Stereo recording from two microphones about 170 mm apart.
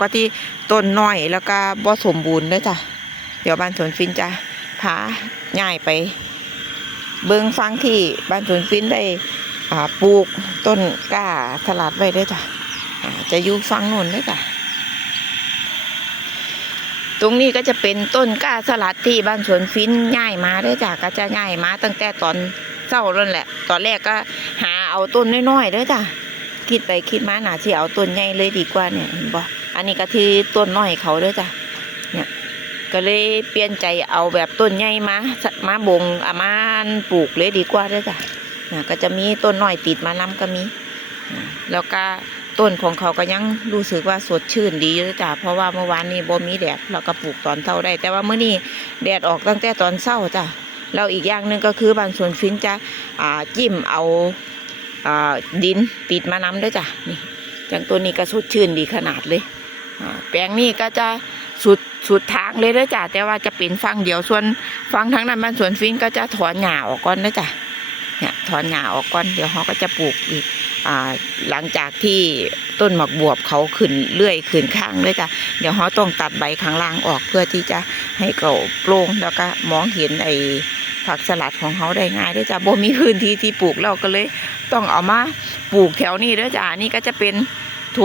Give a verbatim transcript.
ก็ที่ต้นน้อยแล้วก็บ่สมบูรณ์ด้วยจ้ะเดี๋ยวบ้านสวนฟินจะพาง่ายไปเบิ้งฟังที่บ้านสวนฟินได้ปลูกต้นกล้าสลัดไว้ด้วยจ้ะจะอยู่ฟังนู่นด้วยจ้ะตรงนี้ก็จะเป็นต้นกล้าสลัดที่บ้านสวนฟินง่ายมาด้วยจ้ะก็จะง่ายมาตั้งแต่ตอนเศร้านั่นแหละตอนแรกก็หาเอาต้นน้อยๆด้วยจ้ะคิดไปคิดมาหนาที่เอาต้นใหญ่เลยดีกว่าเนี่ยเห็นบ่อันนี้ก็คือต้นน้อยเขาด้วยจ้ะเนี่ยก็เลยเปลี่ยนใจเอาแบบต้นใหญ่มามาบงอามาปลูกเลยดีกว่าด้วยจ้ะเนี่ยก็จะมีต้นน้อยติดมานำก็มีแล้วก็ต้นของเขาก็ยังรู้สึกว่าสดชื่นดีอยู่จ้ะเพราะว่าเมื่อวานนี้บ่มีแดดเราก็ปลูกตอนเช้าได้แต่ว่าเมื่อนี้แดดออกตั้งแต่ตอนเช้าจ้ะแล้วอีกอย่างหนึ่งก็คือบ้านสวนฟินจะอ่าจิ้มเอาอ่าดินติดมานำด้วยจ้ะนี่อย่างตัวนี้ก็สดชื่นดีขนาดเลยอ่าแปลงนี้ก็จะสุดสุดทางเลยด้วยจ้ะแต่ว่าจะเป็นฟังเดียวส่วนฟังทั้งนั้นบ้านสวนฟินก็จะถอนหญ้าออกก่อนด้วยจ้ะเนี่ยถอนหญ้าออกก่อนเดี๋ยวเขาก็จะปลูกอีกอ่าหลังจากที่ต้นหมากบวบเขาขึ้นเลื่อยขึ้นข้างด้วยจ้ะเดี๋ยวเขาต้องตัดใบข้างล่างออกเพื่อที่จะให้เขาโปร่งแล้วก็มองเห็นไอ้ผักสลัดของเขาได้ง่ายด้วยจ้ะบ่มีพื้นที่ที่ปลูกเราก็เลยต้องเอามาปลูกแถวนี้ด้วยจ้ะนี่ก็จะเป็น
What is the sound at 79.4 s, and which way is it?
Speech, 20° left (ahead or behind).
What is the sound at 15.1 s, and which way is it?
Vehicle, 90° left.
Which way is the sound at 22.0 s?
10° right (ahead or behind).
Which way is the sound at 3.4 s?
15° left (ahead or behind).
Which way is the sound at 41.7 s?
5° right (ahead or behind).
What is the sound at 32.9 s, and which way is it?
Speech, 10° right (ahead or behind).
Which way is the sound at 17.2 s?
5° right (ahead or behind).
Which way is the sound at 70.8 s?
15° left (ahead or behind).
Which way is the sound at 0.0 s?
5° left (ahead or behind).